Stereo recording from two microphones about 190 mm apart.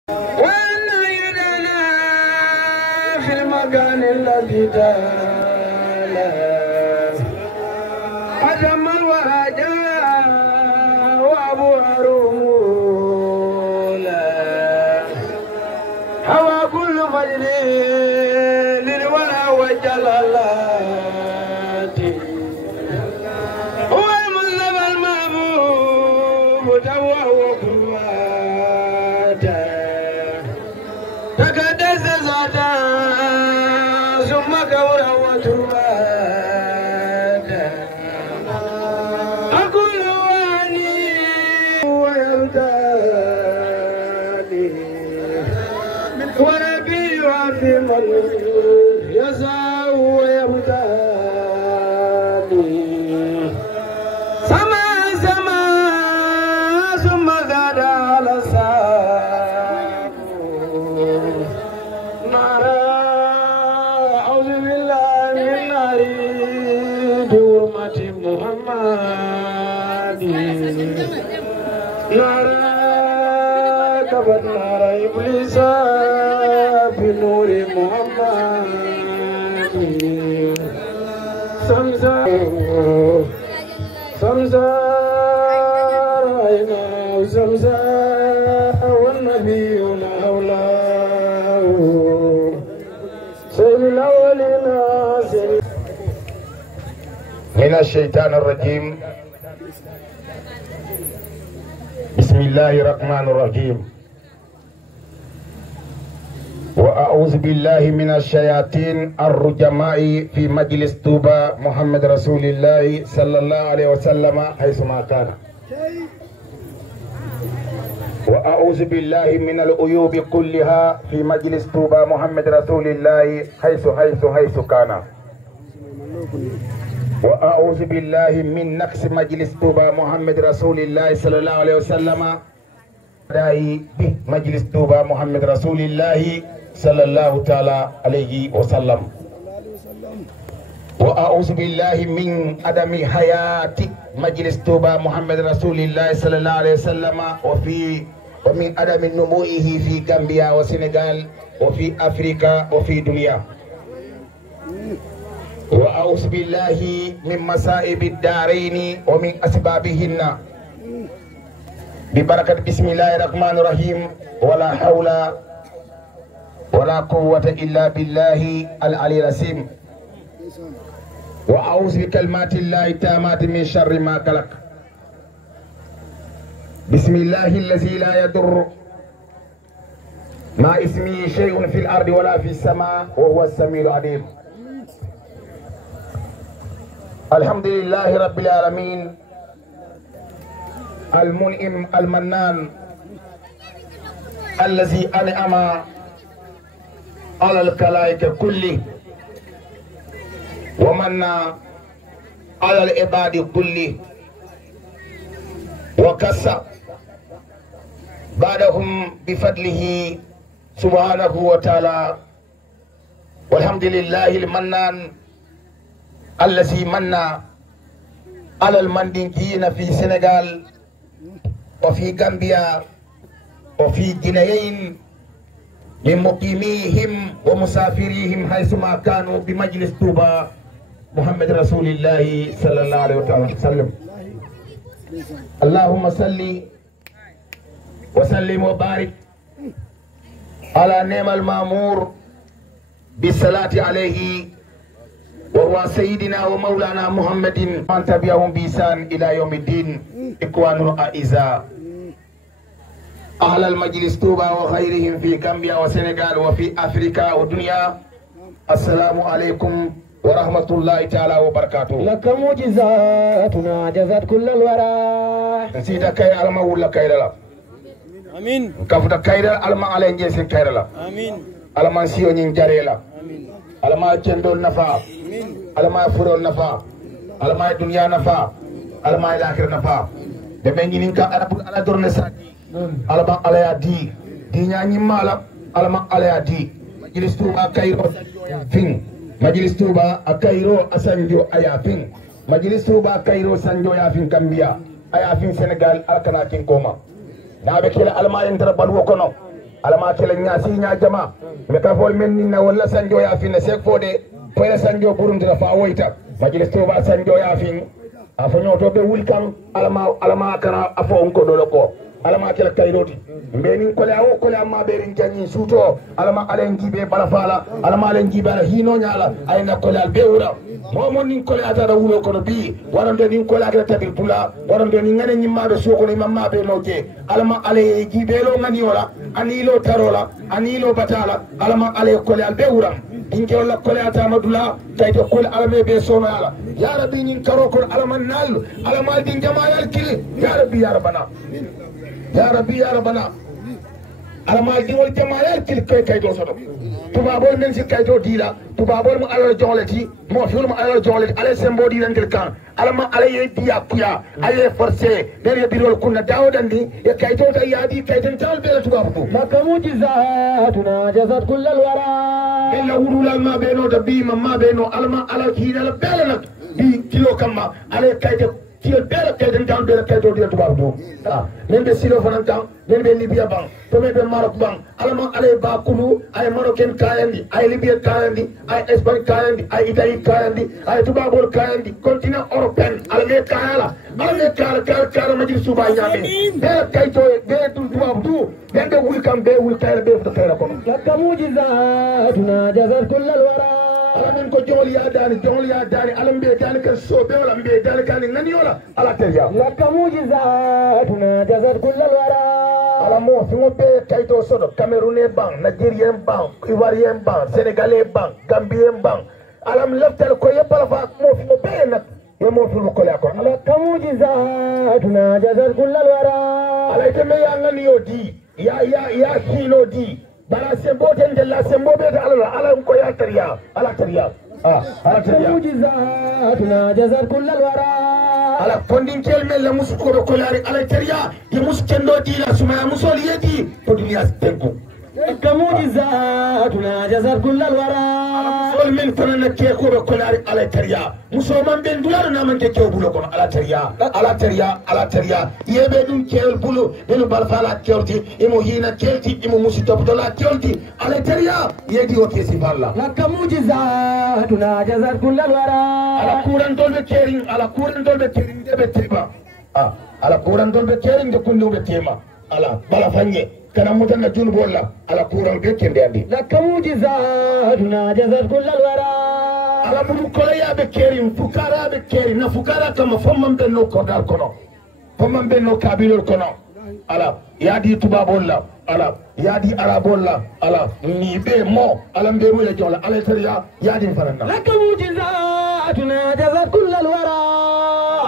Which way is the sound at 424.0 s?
30° left (ahead or behind).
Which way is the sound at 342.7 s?
25° left (ahead or behind).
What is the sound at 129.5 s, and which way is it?
A man's voice, 75° right (ahead or behind).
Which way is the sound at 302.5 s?
15° right (ahead or behind).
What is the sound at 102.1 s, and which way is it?
A man's voice, 45° right (ahead or behind).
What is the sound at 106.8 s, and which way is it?
A man's voice, 50° right (ahead or behind).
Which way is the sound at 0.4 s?
65° right (ahead or behind).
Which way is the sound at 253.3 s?
25° right (ahead or behind).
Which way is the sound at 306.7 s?
55° right (ahead or behind).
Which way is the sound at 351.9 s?
60° left (ahead or behind).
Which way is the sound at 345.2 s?
45° left (ahead or behind).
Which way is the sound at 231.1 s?
5° right (ahead or behind).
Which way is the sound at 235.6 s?
20° left (ahead or behind).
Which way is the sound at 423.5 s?
15° left (ahead or behind).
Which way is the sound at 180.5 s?
55° left (ahead or behind).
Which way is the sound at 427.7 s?
60° right (ahead or behind).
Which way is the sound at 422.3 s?
Centre (ahead or behind).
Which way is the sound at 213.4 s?
50° right (ahead or behind).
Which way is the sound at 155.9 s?
30° left (ahead or behind).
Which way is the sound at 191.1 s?
60° left (ahead or behind).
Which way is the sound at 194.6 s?
40° right (ahead or behind).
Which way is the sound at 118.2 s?
60° left (ahead or behind).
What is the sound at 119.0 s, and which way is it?
A man's voice, 35° left (ahead or behind).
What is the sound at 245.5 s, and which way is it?
A man's voice, 50° right (ahead or behind).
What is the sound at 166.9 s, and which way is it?
Speech, 60° right (ahead or behind).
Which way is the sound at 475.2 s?
15° right (ahead or behind).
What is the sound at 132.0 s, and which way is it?
A man's voice, 50° right (ahead or behind).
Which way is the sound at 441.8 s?
40° right (ahead or behind).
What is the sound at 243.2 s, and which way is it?
A man's voice, 50° right (ahead or behind).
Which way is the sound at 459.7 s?
20° left (ahead or behind).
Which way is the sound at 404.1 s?
20° left (ahead or behind).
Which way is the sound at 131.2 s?
35° right (ahead or behind).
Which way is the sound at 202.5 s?
40° right (ahead or behind).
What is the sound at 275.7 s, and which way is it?
A man's voice, 15° right (ahead or behind).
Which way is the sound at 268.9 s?
65° left (ahead or behind).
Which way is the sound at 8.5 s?
55° right (ahead or behind).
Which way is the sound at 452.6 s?
25° right (ahead or behind).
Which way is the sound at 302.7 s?
55° left (ahead or behind).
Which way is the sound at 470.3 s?
Centre (ahead or behind).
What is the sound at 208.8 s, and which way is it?
A man's voice, 50° right (ahead or behind).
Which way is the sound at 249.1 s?
55° right (ahead or behind).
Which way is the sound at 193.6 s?
60° left (ahead or behind).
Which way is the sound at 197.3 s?
45° right (ahead or behind).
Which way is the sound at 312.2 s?
45° left (ahead or behind).